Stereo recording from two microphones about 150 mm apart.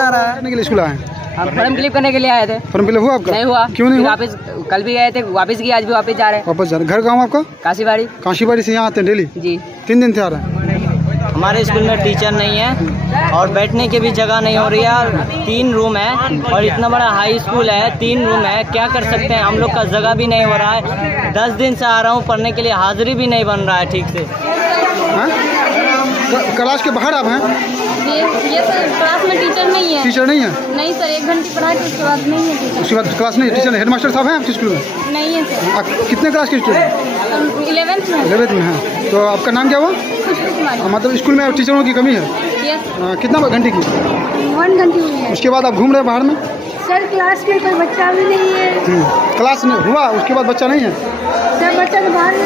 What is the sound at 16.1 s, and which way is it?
Speech, 35° right (ahead or behind).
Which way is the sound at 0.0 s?
15° left (ahead or behind).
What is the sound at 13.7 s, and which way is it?
Speech, centre (ahead or behind).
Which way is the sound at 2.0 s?
5° left (ahead or behind).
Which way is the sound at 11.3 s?
5° left (ahead or behind).